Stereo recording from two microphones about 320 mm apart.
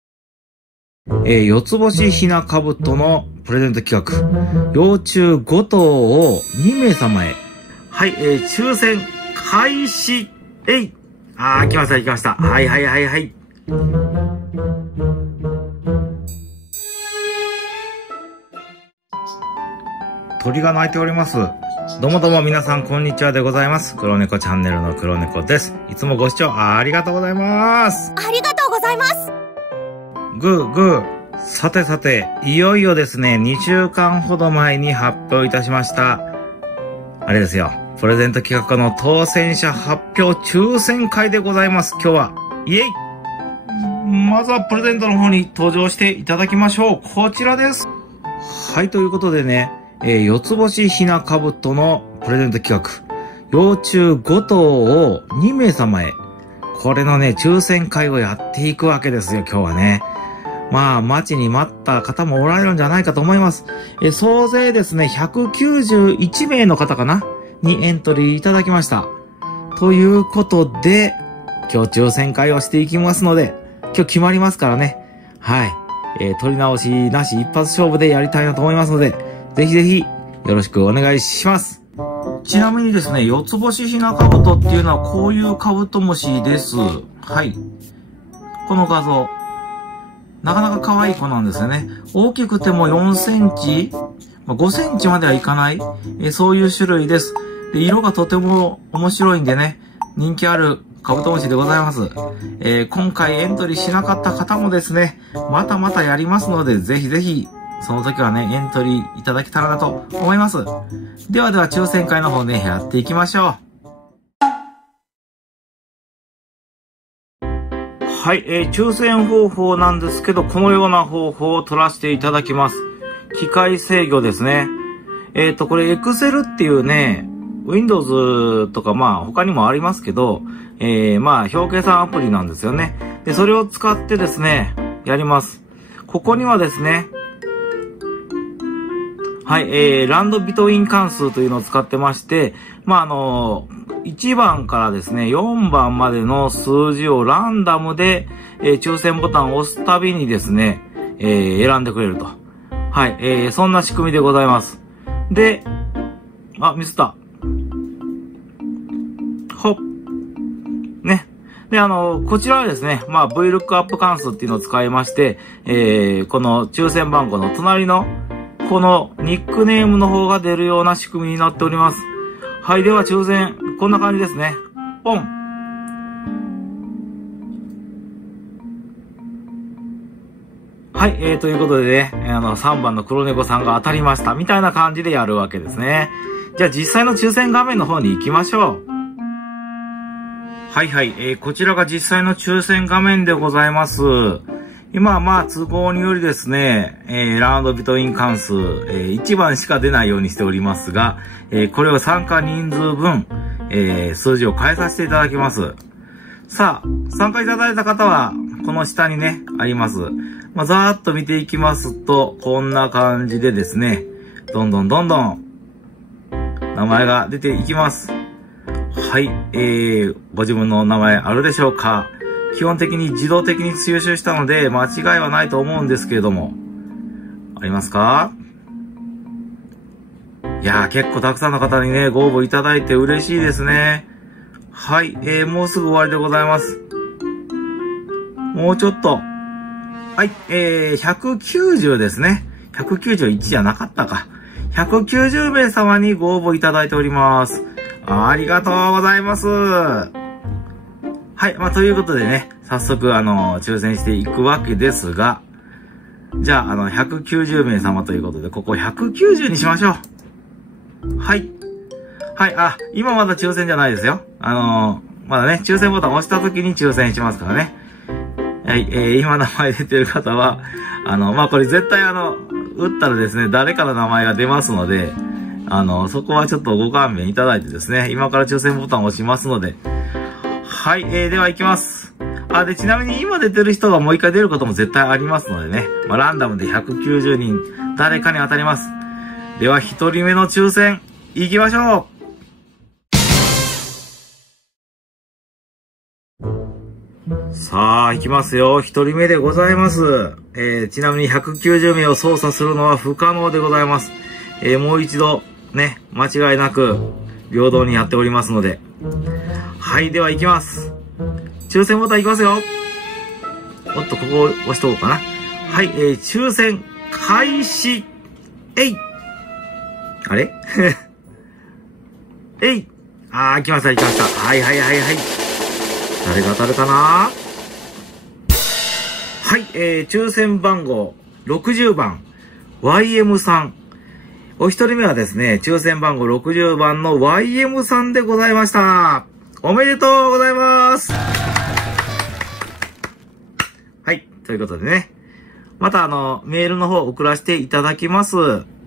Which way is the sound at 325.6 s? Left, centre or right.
Centre.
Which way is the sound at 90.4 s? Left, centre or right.
Centre.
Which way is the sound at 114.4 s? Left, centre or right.
Centre.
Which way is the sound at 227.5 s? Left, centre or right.
Centre.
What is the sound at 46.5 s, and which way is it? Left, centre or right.
Speech, centre.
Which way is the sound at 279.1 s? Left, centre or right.
Centre.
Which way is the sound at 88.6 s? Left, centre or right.
Centre.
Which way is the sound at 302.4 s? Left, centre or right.
Centre.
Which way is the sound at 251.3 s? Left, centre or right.
Centre.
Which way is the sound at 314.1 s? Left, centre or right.
Centre.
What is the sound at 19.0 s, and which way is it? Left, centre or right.
Music, centre.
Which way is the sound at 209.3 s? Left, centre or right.
Centre.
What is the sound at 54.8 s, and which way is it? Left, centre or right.
Speech, left.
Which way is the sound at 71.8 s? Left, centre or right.
Left.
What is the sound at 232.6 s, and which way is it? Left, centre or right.
Speech, centre.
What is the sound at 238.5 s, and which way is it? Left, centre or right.
Speech, centre.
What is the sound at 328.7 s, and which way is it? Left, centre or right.
A man's voice, centre.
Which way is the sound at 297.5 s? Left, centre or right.
Centre.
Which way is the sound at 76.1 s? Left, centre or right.
Centre.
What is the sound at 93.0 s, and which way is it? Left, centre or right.
Speech, centre.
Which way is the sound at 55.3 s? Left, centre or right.
Centre.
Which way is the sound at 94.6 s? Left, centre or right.
Centre.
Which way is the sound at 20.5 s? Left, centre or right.
Centre.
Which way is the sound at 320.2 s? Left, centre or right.
Centre.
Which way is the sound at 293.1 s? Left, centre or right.
Centre.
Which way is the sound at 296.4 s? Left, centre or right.
Centre.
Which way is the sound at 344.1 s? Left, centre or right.
Centre.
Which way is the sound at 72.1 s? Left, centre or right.
Centre.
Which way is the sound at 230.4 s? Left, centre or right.
Centre.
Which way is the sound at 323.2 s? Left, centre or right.
Centre.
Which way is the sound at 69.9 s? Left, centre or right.
Centre.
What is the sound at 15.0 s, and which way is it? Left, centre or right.
Music, centre.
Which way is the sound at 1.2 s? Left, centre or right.
Centre.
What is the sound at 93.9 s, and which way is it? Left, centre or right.
Music, centre.